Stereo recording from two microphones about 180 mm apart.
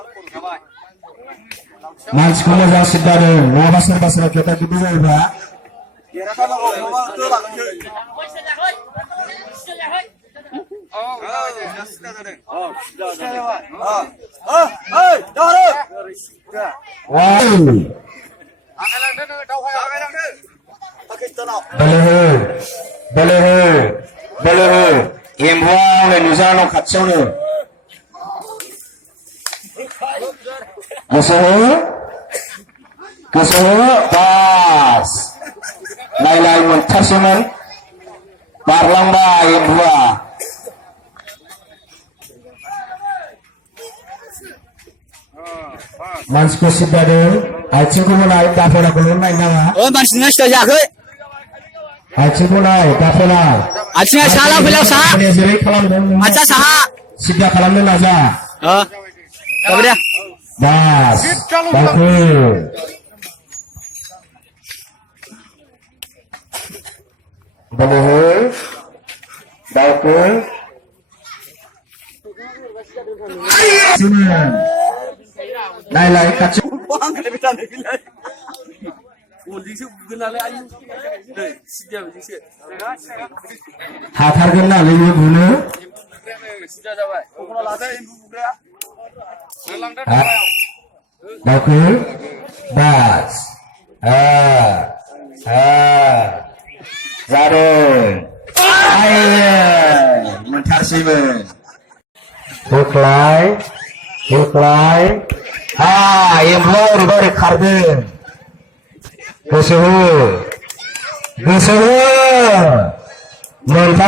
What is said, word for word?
मानसिखौनो जासिगोन आरो नङाबा सोरबा सोरबा खेबा खेबि जायोबा boleh boleh embuang dan nuzano katsone musuh musuh pas lain-lain mentersemen barlamba embuang mansku sidade aicinku mulai dapora kulunai nawa oh mansina sudah jago aicinku mulai dapora aicingnya salah bilang sah aca sah sudah kalamnya naza oh coba dia bas bagus boleh bagus sini Nai-nai kacau. Bang, kena bicara ni bila. Undi sih guna le ayu. Deh, sejak begini sih. Hafar guna le you guna. Sejak jawab. Kalau lada ibu buka. Selang dah. Bagus. Bas. Ah. Ah. Zarun. Ayah. Mentar sih ben. Buklai. Buklai. Ah, yang baru baru karben. Gosuh, gosuh,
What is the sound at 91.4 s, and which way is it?
A man's voice, 60° left (ahead or behind).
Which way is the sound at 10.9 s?
15° left (ahead or behind).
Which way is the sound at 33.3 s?
35° left (ahead or behind).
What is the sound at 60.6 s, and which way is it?
A man's voice, 45° left (ahead or behind).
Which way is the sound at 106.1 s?
20° right (ahead or behind).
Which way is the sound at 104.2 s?
35° right (ahead or behind).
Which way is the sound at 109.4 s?
20° right (ahead or behind).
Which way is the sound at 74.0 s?
60° left (ahead or behind).